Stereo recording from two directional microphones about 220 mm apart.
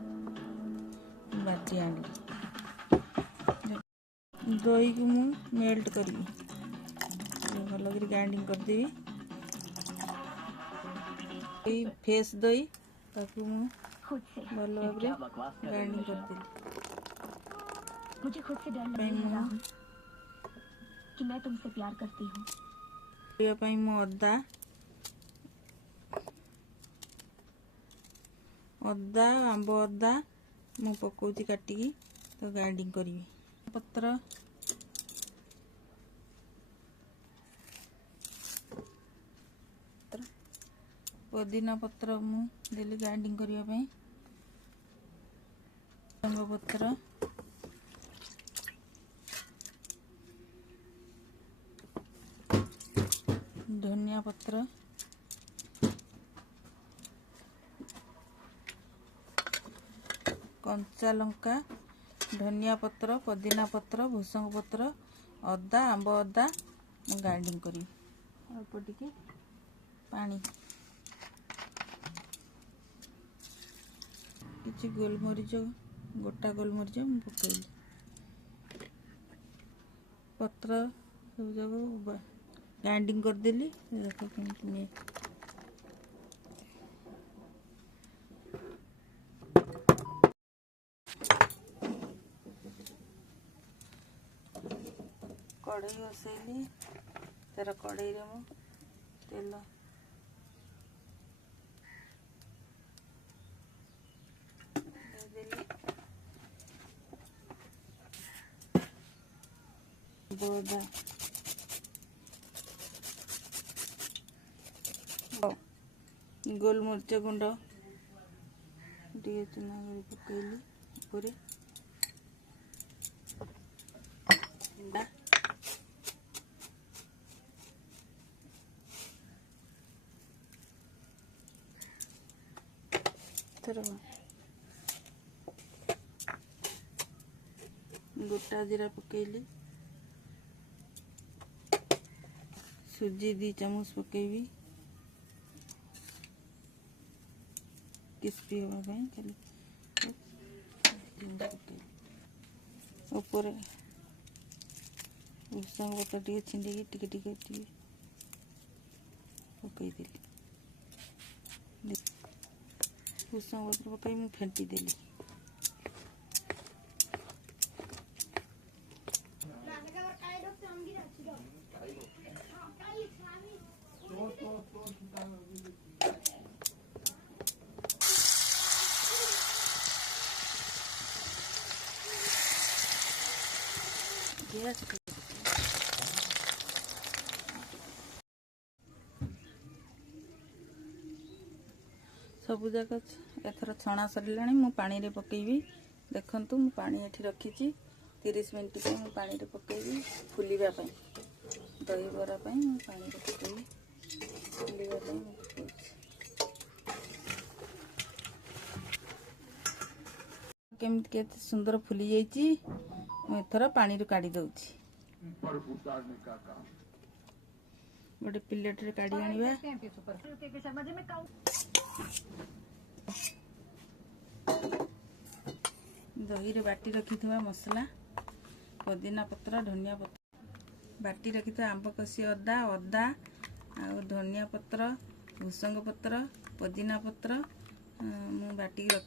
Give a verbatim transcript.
बाजी आनी दही को मु मेल्ट करी भल कर ग्राइंडिंग करदेवी फेस दही ताकू मु भल भाव ग्राइंडिंग करदेली मुझे खुद से डर लग रहा है कि मैं तुमसे प्यार करती हूँ। अदा अदा आंब अदा मु पकाउची काटिकी तो ग्राइंडिंग करी पत्र पुदीना पत्र मु देली ग्राइंडिंग करिया पई रंग पत्र धनिया पत्र कंचा लंका धनिया पत्र पुदीना पत्र भूसंग पत्र अदा आंब अदा ग्राइंडिंग करी अल्प टिके पानी किछि गोलमरीच गोटा गोलमरीच पकईली पत्र सब जगह ग्राइंडिंग कर देली देखो केमती कढ़ई बसैली तेरा कढ़ई रे मु तेल बोदा गोलमरीच गुंड टे चुना पकईली पूरे गोटा जीरा पकईली सुजी दी चामच पकईबी क्रिस्पी होगा खाली ऊपर भूसंग पत्र टे छिंडी टिके टिके टिके पकईदेली भूसंग पत्र पकई मु फेंटी देली सबू जाक एथर छणा सरला मु पानी रे पकेबी देखंतु मु पानी एठी रखीची तीस मिनिट पे मु पानी रे पकेबी फुलिबा पई दही बरा पई मु पानी रे पकेबी फुलिबा पई मु केमति केते सुंदर फुली जाईची मु एथर पानी रे काढी दउची गोटे प्लेट रे काढी आनिबा दही रे बाटी रखी मसला पुदीना पत्र धनिया पत्र बाटी रखी आंब कसी अदा अदा आ धनिया पत्र भूसंग पत्र पुदीना पत्र मु बाटी रखी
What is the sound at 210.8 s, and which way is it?
Speech, 40° left (ahead or behind).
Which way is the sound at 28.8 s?
50° left (ahead or behind).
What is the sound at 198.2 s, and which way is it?
Speech, 15° right (ahead or behind).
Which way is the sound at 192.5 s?
5° left (ahead or behind).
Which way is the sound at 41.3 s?
45° left (ahead or behind).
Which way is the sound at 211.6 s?
60° left (ahead or behind).